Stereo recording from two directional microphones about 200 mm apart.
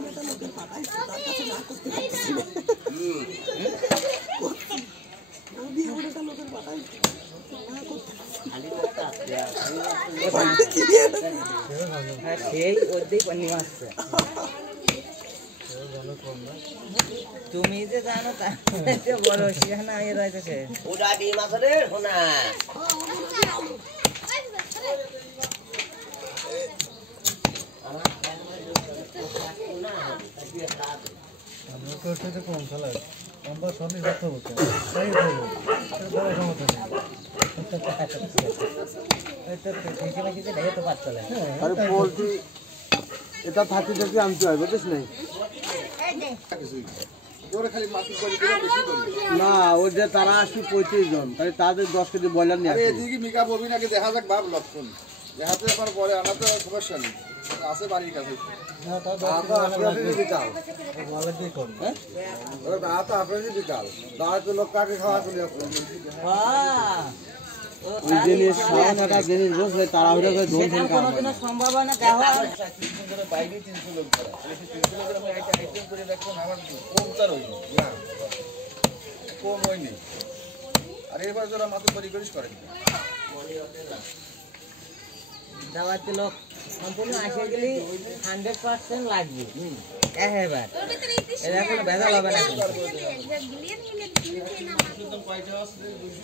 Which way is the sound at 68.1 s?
40° right (ahead or behind).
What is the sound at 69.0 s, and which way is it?
Speech, 35° left (ahead or behind).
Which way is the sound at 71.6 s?
30° right (ahead or behind).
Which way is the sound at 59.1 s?
30° right (ahead or behind).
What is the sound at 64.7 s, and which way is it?
Speech, 30° right (ahead or behind).